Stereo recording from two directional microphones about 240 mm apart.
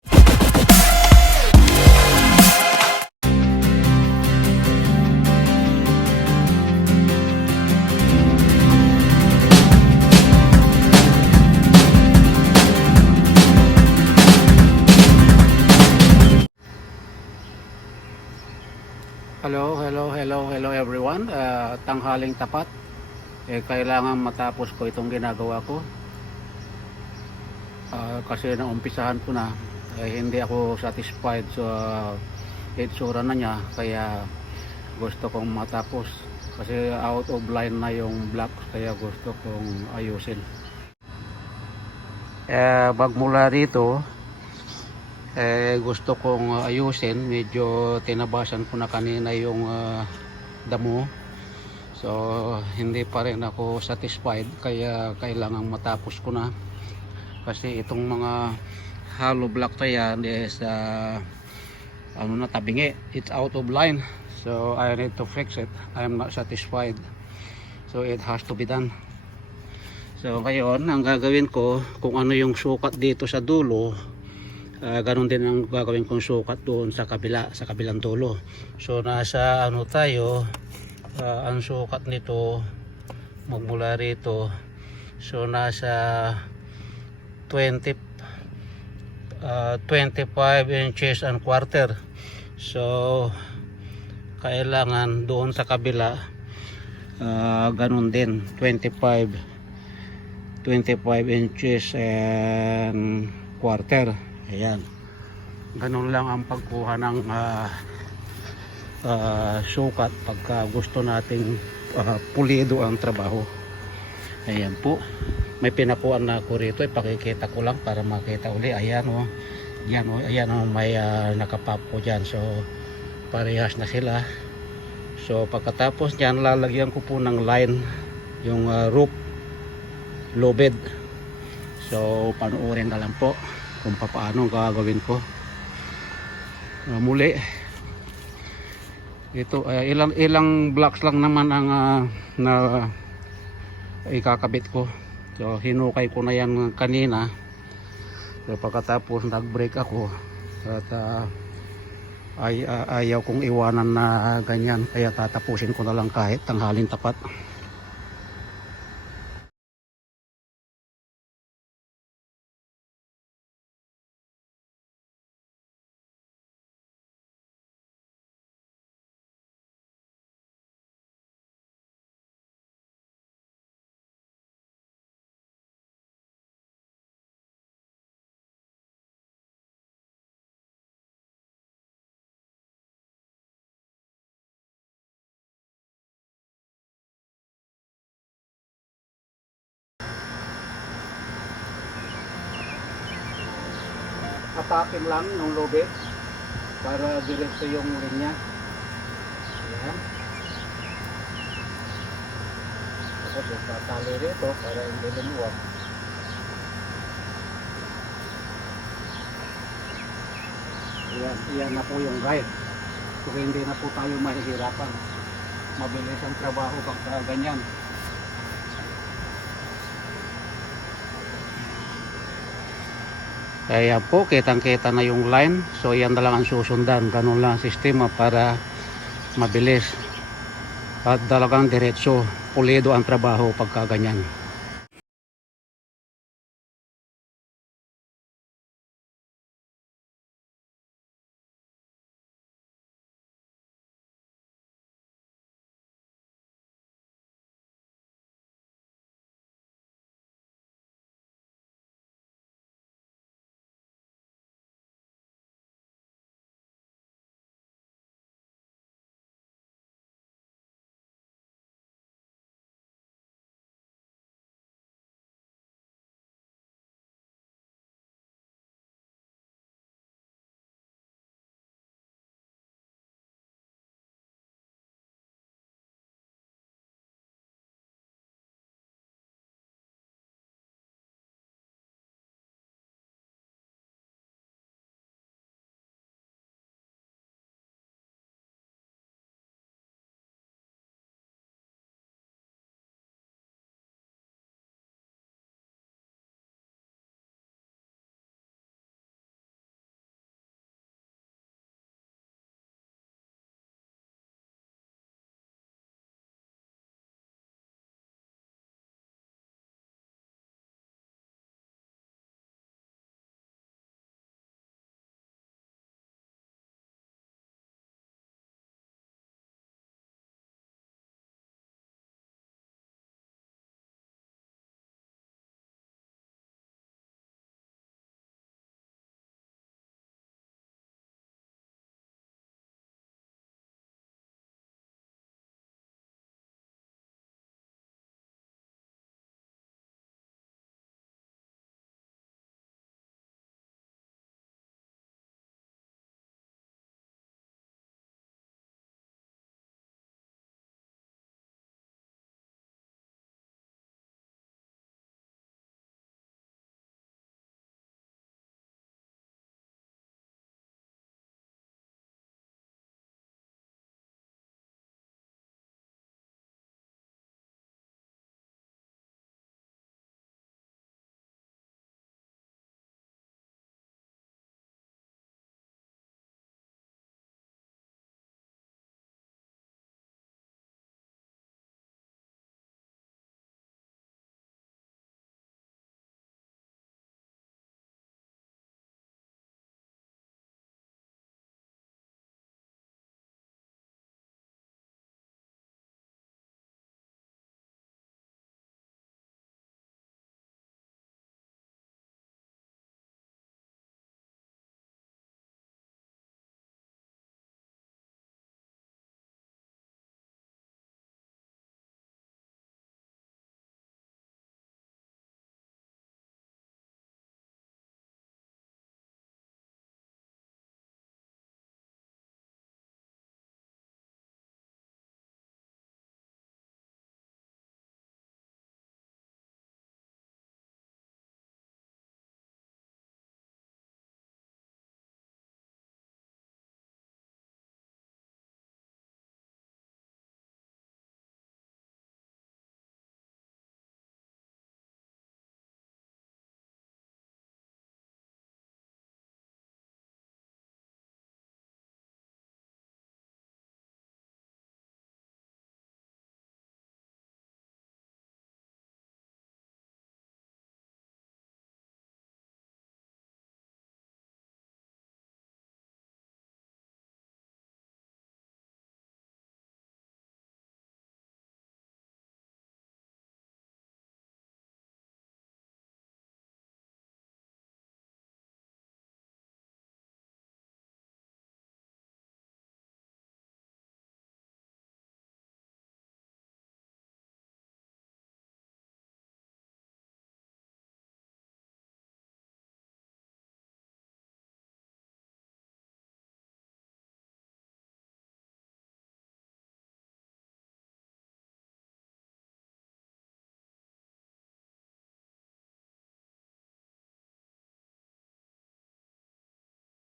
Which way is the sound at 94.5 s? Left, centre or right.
Centre.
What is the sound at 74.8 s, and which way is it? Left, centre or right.
Speech, centre.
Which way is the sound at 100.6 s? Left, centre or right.
Centre.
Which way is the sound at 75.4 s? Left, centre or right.
Centre.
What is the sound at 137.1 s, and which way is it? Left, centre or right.
Speech, centre.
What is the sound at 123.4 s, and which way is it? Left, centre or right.
Speech, centre.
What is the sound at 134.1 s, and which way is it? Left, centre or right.
Speech, centre.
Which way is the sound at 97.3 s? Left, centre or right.
Centre.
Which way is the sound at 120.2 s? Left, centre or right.
Centre.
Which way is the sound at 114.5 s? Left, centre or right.
Right.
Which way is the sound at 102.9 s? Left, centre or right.
Right.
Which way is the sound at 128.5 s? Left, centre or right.
Right.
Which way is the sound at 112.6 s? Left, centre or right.
Right.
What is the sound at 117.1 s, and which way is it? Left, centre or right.
Speech, centre.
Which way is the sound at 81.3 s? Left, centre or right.
Centre.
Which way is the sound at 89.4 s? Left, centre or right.
Centre.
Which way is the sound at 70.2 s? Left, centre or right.
Centre.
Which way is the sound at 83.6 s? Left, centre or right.
Centre.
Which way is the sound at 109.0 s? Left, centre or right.
Right.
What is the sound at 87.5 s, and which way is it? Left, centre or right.
Speech, centre.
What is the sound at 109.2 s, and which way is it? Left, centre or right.
Speech, centre.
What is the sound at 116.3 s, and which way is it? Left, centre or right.
Speech, right.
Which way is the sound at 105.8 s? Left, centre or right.
Centre.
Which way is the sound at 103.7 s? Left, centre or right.
Centre.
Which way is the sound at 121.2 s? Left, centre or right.
Right.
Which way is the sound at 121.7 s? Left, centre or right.
Centre.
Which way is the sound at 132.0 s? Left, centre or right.
Right.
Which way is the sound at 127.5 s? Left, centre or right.
Centre.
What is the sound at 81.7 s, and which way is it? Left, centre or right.
Speech, right.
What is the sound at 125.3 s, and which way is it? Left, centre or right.
Speech, right.